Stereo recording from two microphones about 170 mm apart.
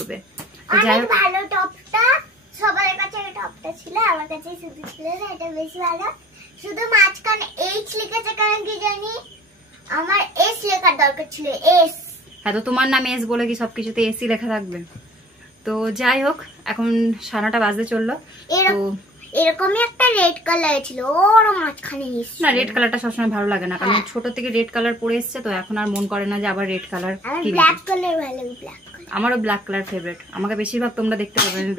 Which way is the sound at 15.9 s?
Centre (ahead or behind).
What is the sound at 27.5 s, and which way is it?
A child's voice, 10° left (ahead or behind).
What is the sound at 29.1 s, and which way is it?
Speech, 5° right (ahead or behind).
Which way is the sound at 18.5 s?
15° left (ahead or behind).